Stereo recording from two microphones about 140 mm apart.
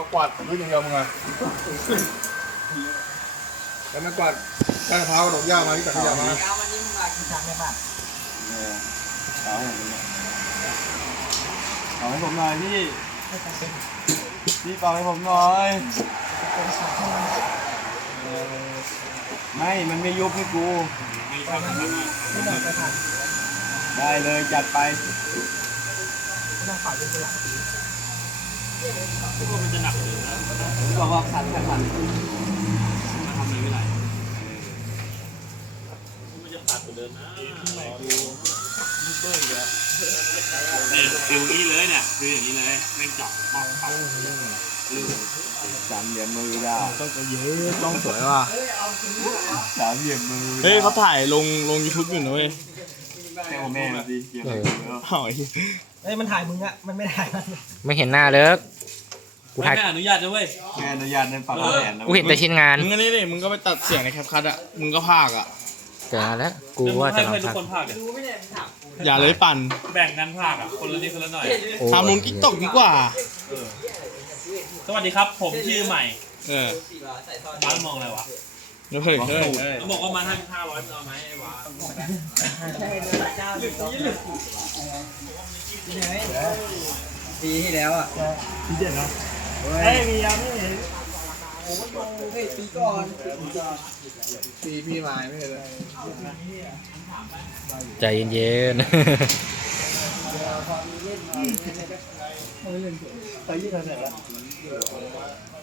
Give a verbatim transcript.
กวาดพื้นอย่างเดียวมึงอะแล้วมันกวาดก้านมะพร้าวดอกหญ้ามาที่ตัดหญ้ามาเอาวันนี้มึงมากินทางในบ้านเอาเอาให้ผมหน่อยพี่พี่เป่าให้ผมหน่อยไม่มันไม่ยุบให้กูได้เลยจัดไปนั่งเป่าเป็นตัวหลังมันจะหนักอยู่นะผมบอกว่าขันแค่ขันมาทำอะไรไม่ได้มันจะตัดตัวเดิมนะยูเบอร์เยอะเนี่ยฟิวนี้เลยเนี่ยฟิวอย่างนี้เลยแม่งจับปอกปอกสามเหลี่ยมมือได้ต้องจะเยอะต้องสวยว่ะสามเหลี่ยมมือเฮ้ยเขาถ่ายลงลงยูทูบอยู่นะเว้ยแม่แม่ดิเออหอยเฮ้ยมันถ่ายมึงอะมันไม่ถ่ายไม่เห็นหน้าเลิกกูถ่ายแม่อนุญาตนะเว้ยแม่อนุญาตในปากแหวนกูเห็นแต่ชิ้นงานมึงอันนี้ดิมึงก็ไปตัดเสียงในแคปคัทอะมึงก็พากอะเจอแล้วกูว่าจะลองพากอย่าเลยปั่นแบ่งกันพากอะคนละนิดคนละหน่อยทำลงติ๊กต็อกดีกว่าสวัสดีครับผมชื่อใหม่เออบ้านมองอะไรวะเฮ้ยเฮ้ยเขาบอกว่ามาให้ห้าร้อยเอาไหมไอ้วะปีที่แล้วอ่ะปีเจ็ดเนาะเฮ้ยมียังไม่เห็นโอ้ยเฮ้ยปีก่อนปีพี่มาไม่เลยใจเย็นๆพอมีเล่นเล่นไปยี่สิบเสร็จแล้ว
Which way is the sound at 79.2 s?
45° left (ahead or behind).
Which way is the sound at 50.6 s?
40° left (ahead or behind).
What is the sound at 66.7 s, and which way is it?
Speech, 15° left (ahead or behind).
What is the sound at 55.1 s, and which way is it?
Speech, 50° left (ahead or behind).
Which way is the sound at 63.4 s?
50° left (ahead or behind).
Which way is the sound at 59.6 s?
5° left (ahead or behind).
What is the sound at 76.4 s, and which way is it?
Speech, 55° left (ahead or behind).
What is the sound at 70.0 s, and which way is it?
Speech, 15° left (ahead or behind).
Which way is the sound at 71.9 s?
70° left (ahead or behind).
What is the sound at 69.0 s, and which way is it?
Speech, 55° left (ahead or behind).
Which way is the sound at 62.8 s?
40° left (ahead or behind).